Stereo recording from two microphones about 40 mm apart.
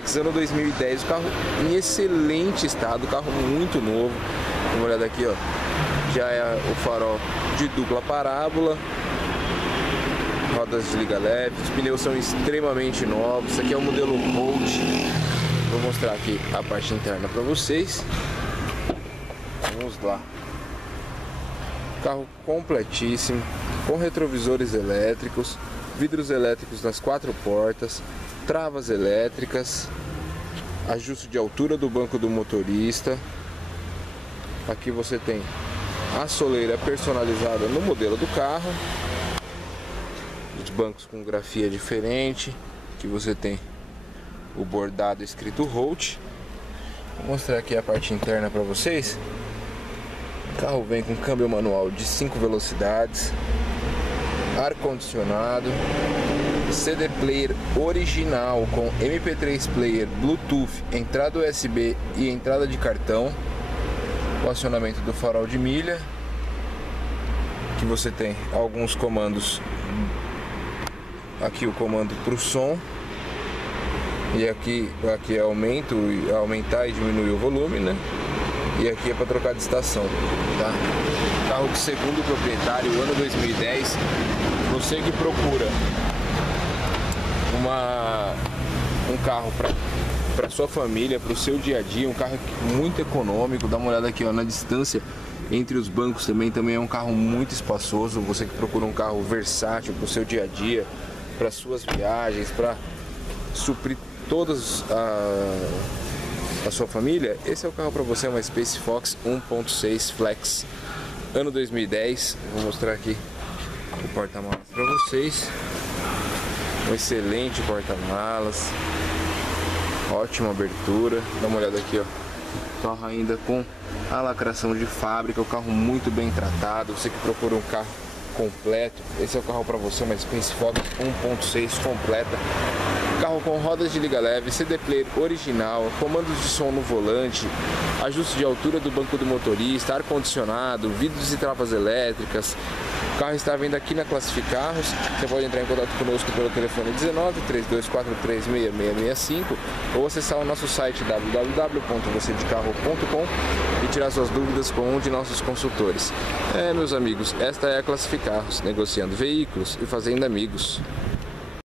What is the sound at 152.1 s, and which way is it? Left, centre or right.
Speech, centre.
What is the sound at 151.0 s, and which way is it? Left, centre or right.
Speech, centre.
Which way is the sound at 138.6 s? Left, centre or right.
Centre.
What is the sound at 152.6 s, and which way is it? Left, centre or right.
Speech, centre.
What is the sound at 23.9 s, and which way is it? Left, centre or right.
Speech, centre.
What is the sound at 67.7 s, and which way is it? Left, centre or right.
Speech, centre.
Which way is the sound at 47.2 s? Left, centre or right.
Centre.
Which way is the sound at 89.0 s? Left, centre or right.
Centre.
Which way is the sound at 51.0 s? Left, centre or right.
Centre.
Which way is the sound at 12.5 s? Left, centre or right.
Right.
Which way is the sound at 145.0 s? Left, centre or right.
Centre.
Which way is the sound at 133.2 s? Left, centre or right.
Centre.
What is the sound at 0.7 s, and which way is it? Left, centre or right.
Speech, right.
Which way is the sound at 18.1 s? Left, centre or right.
Centre.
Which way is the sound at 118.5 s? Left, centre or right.
Centre.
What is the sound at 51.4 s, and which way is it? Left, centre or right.
Speech, centre.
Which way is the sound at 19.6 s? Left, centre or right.
Centre.